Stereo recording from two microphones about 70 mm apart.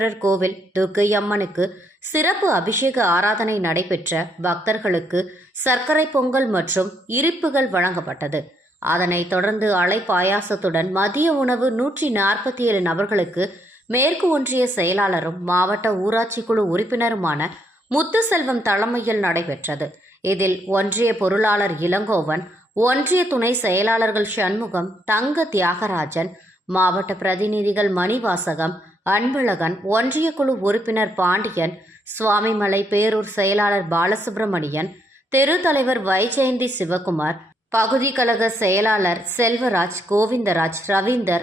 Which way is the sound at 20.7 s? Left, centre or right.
Right.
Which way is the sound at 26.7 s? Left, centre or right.
Right.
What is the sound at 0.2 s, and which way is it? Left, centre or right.
A woman's voice, right.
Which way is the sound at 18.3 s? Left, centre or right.
Right.